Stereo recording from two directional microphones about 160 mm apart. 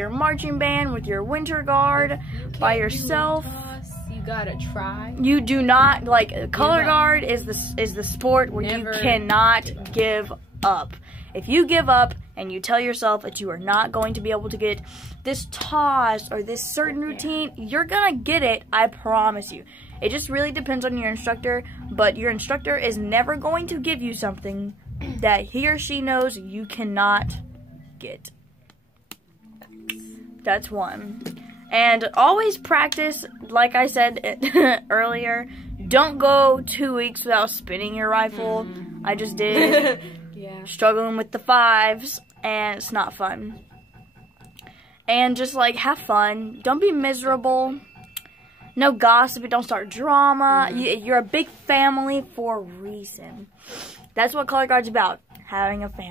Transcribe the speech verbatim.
your marching band, with your winter guard, you by yourself. You gotta try. You do not, like, color guard is the, is the sport where Never you cannot give up. If you give up and you tell yourself that you are not going to be able to get this toss or this certain routine, yeah. you're gonna get it, I promise you. It just really depends on your instructor, but your instructor is never going to give you something that he or she knows you cannot get. That's one. And always practice, like I said earlier, don't go two weeks without spinning your rifle. Mm. I just did. Yeah. Struggling with the fives, and it's not fun. And just, like, have fun. Don't be miserable. No gossip. Don't start drama. Mm-hmm. you, you're a big family for a reason. That's what color guard's about. Having a family.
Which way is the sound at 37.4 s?
10° right (ahead or behind).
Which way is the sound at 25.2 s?
15° right (ahead or behind).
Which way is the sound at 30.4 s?
10° right (ahead or behind).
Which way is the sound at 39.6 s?
30° left (ahead or behind).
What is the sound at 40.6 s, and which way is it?
A woman's voice, 10° right (ahead or behind).